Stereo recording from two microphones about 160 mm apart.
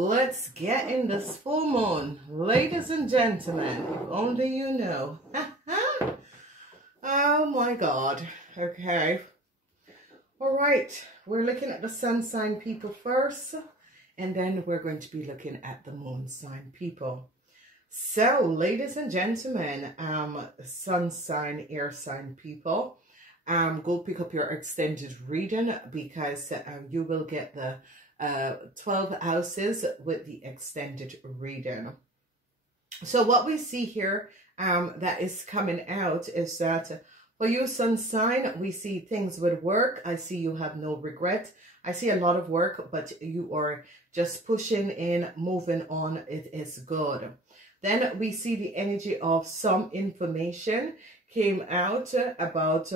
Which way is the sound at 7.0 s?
55° right (ahead or behind).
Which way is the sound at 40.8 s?
50° right (ahead or behind).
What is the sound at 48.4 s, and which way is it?
Speech, 50° right (ahead or behind).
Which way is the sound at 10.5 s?
50° right (ahead or behind).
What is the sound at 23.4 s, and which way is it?
Speech, 55° right (ahead or behind).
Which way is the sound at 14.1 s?
55° right (ahead or behind).